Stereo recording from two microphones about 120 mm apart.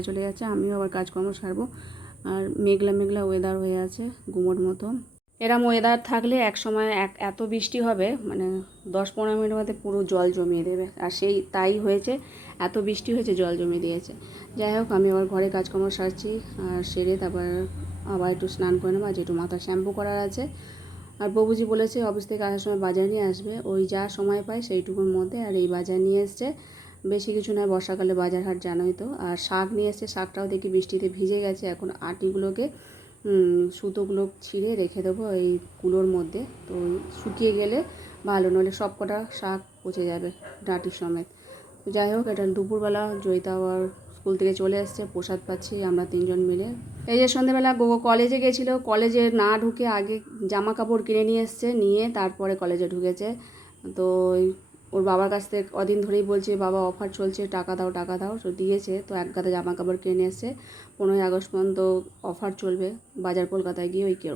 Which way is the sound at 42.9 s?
20° right (ahead or behind).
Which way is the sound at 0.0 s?
40° right (ahead or behind).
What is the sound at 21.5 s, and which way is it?
A woman's voice, 30° right (ahead or behind).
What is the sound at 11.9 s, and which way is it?
A woman's voice, 15° right (ahead or behind).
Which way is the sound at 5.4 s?
25° right (ahead or behind).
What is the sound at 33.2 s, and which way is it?
Speech, 20° right (ahead or behind).